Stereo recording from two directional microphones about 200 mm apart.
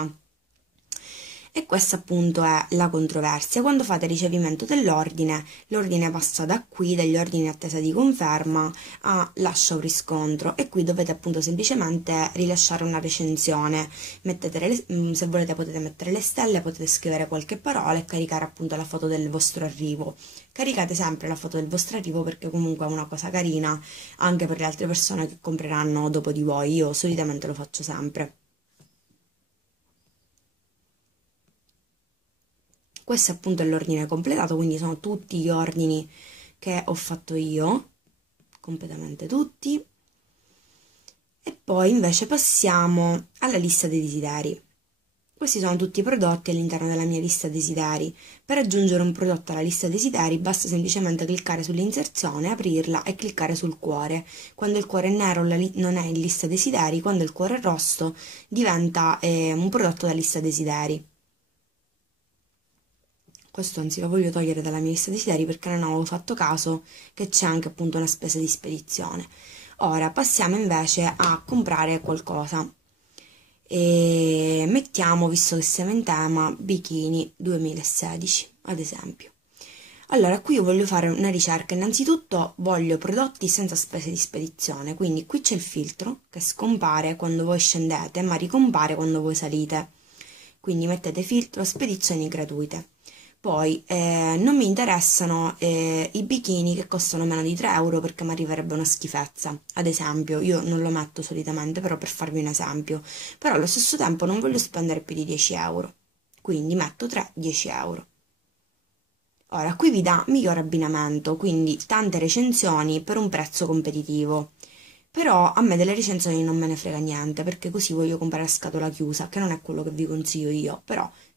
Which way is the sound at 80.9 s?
35° right (ahead or behind).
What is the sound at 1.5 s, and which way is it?
Speech, 35° right (ahead or behind).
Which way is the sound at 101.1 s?
40° right (ahead or behind).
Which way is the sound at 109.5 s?
40° right (ahead or behind).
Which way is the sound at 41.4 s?
40° right (ahead or behind).